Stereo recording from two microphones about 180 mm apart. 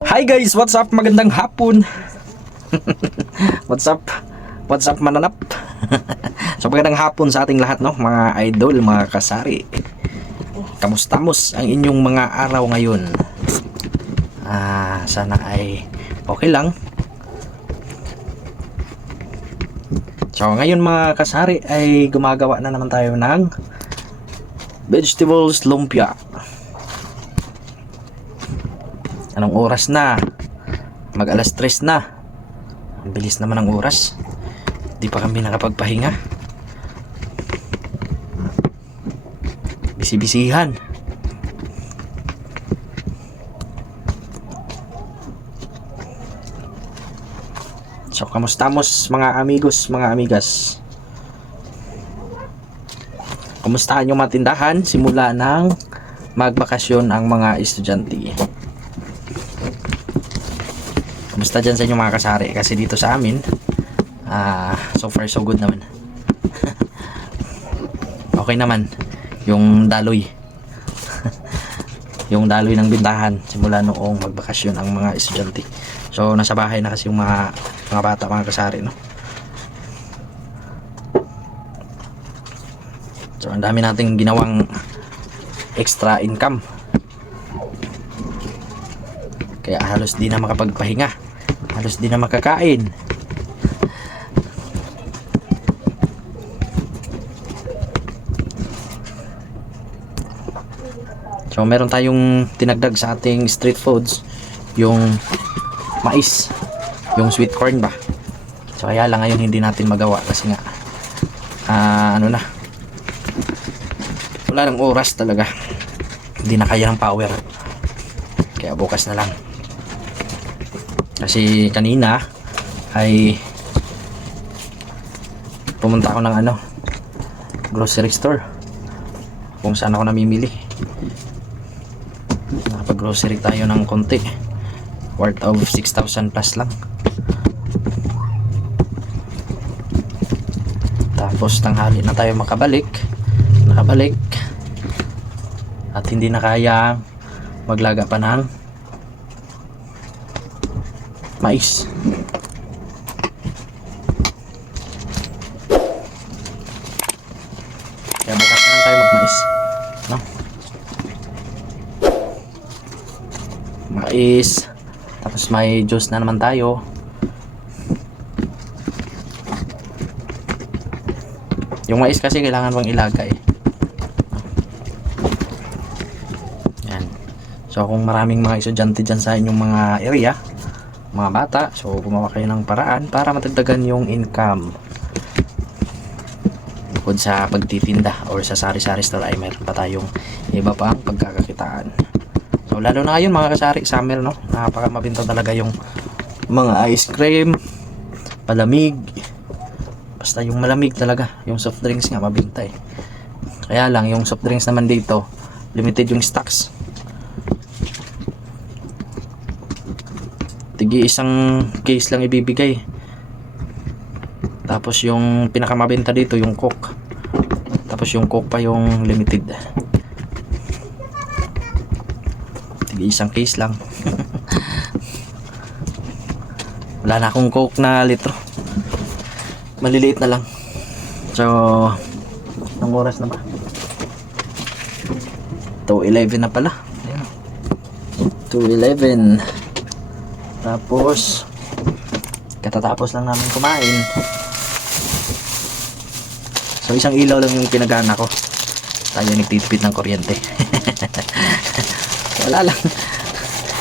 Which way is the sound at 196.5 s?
30° left (ahead or behind).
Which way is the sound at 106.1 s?
10° right (ahead or behind).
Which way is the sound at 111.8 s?
10° left (ahead or behind).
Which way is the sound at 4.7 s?
5° left (ahead or behind).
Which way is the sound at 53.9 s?
Centre (ahead or behind).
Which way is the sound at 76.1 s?
10° left (ahead or behind).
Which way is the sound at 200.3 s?
10° left (ahead or behind).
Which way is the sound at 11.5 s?
10° left (ahead or behind).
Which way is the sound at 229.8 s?
10° left (ahead or behind).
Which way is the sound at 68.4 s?
5° left (ahead or behind).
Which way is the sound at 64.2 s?
5° left (ahead or behind).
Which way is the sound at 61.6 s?
5° right (ahead or behind).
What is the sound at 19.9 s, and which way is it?
Keys jangling, 10° right (ahead or behind).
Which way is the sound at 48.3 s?
5° right (ahead or behind).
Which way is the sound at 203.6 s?
Centre (ahead or behind).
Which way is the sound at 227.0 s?
5° left (ahead or behind).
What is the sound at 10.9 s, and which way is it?
Speech, 40° left (ahead or behind).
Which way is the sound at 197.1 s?
15° left (ahead or behind).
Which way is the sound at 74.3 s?
15° left (ahead or behind).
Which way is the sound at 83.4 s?
15° left (ahead or behind).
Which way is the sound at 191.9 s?
15° right (ahead or behind).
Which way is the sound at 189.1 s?
Centre (ahead or behind).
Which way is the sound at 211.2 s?
5° left (ahead or behind).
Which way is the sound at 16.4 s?
Centre (ahead or behind).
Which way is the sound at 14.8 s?
10° left (ahead or behind).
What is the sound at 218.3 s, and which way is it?
Speech, 5° right (ahead or behind).